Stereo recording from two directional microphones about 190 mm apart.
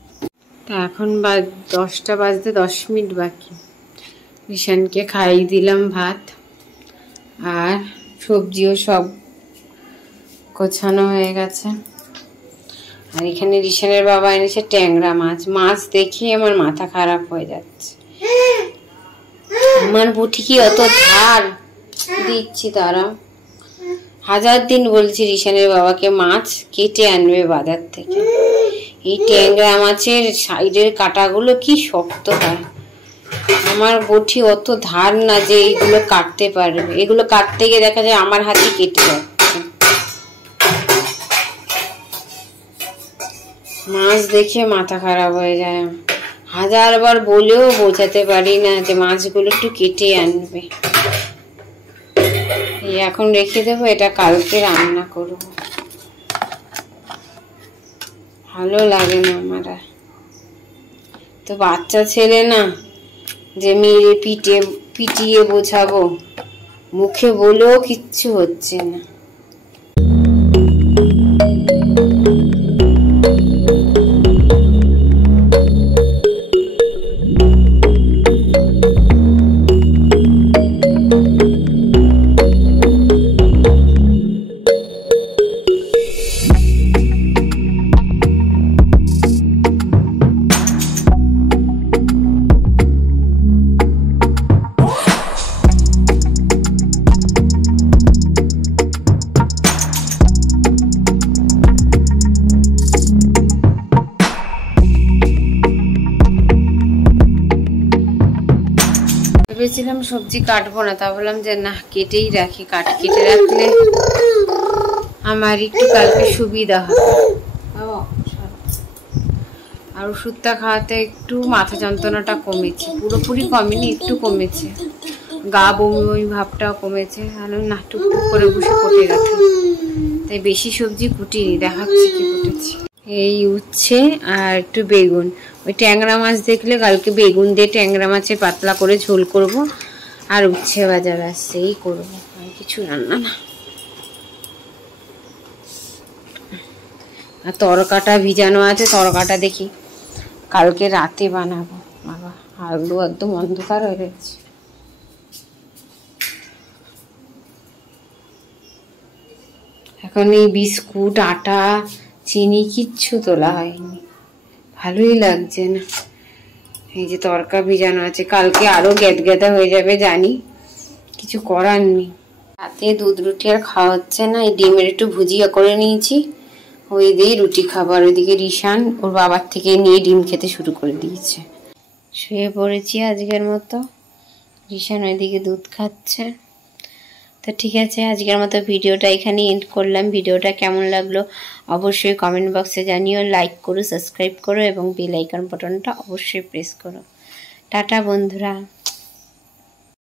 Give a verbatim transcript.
তা এখন বাজ দশটা বাজতে দশ মিনিট বাকি। ঈশানকে খাইয়ে দিলাম ভাত, আর সবজিও সব গোছানো হয়ে গেছে। আর এখানে ঈশানের বাবা এনেছে ট্যাংরা মাছ। মাছ দেখি আমার মাথা খারাপ হয়ে যাচ্ছে। আমার বুটি কি অত ধার দিচ্ছি, তারা হাজার দিন বলছি ঈশানের বাবাকে মাছ কেটে আনবে বাজার থেকে। এই ট্যাংরা মাছের সাইডের কাটাগুলো কি শক্ত হয়। আমার বটি অত ধার না যে এইগুলো কাটতে পারবে। এগুলো কাটতে গিয়ে দেখা যায় আমার হাতে কেটে যাচ্ছে। মাছ দেখে মাথা খারাপ হয়ে যায়। হাজার বার বলেও বোঝাতে পারি না যে মাছগুলো একটু কেটে আনবে। এখন রেখে দেবো, এটা কালকে রান্না করবো। ভালো লাগে না আমার। তো বাচ্চা ছেলে না যে মেরে পিটে পিটিয়ে বোঝাবো, মুখে বলেও কিচ্ছু হচ্ছে না। ভেবেছিলাম সবজি কাটবো না, তা বললাম যে না কেটেই রাখি। কাট কেটে রাখলে আমার একটু কালকে সুবিধা হবে। আর ওষুধটা খাওয়াতে একটু মাথা যন্ত্রণাটা কমেছে, পুরোপুরি কমেনি, একটু কমেছে। গা বমি বমি ভাবটাও কমেছে। না টুকটুক করে বসে কুটে রাখি, তাই বেশি সবজি কুটিনি, দেখাচ্ছি কি কুটেছি। এই উচ্ছে আর একটু বেগুন। ওই ট্যাংরা মাছ দেখলে কালকে বেগুন দিয়ে ট্যাংরা মাছের পাতলা করে ঝোল করব, আর উচ্ছে ভাজা ব্যাস এই করবো, আর কিছু রান্না না। আর তরকাটা ভিজানো আছে, তরকাটা দেখি কালকে রাতে বানাবো। বাবা আলু একদম অন্ধকার হয়ে গেছে। এখন এই বিস্কুট আটা চিনি কিচ্ছু তোলা হয়নি, ভালোই লাগছে না। এই যে তরকা ভিজানো আছে, কালকে আরো গ্যাদ গ্যাদা হয়ে যাবে জানি, কিছু করার নেই। রাতে দুধ রুটি আর খাওয়া হচ্ছে না, এই ডিমের একটু ভুজিয়া করে নিয়েছি, ওই দিয়ে রুটি খাবার। ওইদিকে রিশান ওর বাবার থেকে নিয়ে ডিম খেতে শুরু করে দিয়েছে। শুয়ে পড়েছি আজকের মতো, রিশান ওইদিকে দুধ খাচ্ছে। তো ঠিক আছে, আজকের মতো ভিডিওটা এখানেই এন্ড করলাম। ভিডিওটা কেমন লাগলো অবশ্যই কমেন্ট বক্সে জানিও। লাইক করো, সাবস্ক্রাইব করো এবং বেল আইকন বাটনটা অবশ্যই প্রেস করো। টাটা বন্ধুরা।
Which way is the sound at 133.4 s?
10° left (ahead or behind).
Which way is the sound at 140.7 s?
15° left (ahead or behind).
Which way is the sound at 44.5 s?
10° left (ahead or behind).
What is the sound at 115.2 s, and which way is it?
A woman's voice, 5° left (ahead or behind).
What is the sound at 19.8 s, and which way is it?
A woman's voice, 10° left (ahead or behind).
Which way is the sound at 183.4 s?
20° right (ahead or behind).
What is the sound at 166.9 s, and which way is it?
Speech, 10° left (ahead or behind).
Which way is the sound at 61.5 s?
10° left (ahead or behind).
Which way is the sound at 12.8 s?
35° left (ahead or behind).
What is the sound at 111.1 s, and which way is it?
A woman's voice, centre (ahead or behind).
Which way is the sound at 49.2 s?
15° left (ahead or behind).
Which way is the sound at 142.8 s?
15° left (ahead or behind).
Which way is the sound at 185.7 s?
5° left (ahead or behind).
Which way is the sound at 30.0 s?
5° left (ahead or behind).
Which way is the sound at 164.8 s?
10° left (ahead or behind).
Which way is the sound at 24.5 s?
5° left (ahead or behind).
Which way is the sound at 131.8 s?
50° left (ahead or behind).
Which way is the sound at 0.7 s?
5° left (ahead or behind).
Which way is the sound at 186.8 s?
10° left (ahead or behind).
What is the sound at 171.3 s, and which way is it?
Speech, centre (ahead or behind).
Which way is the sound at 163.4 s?
15° left (ahead or behind).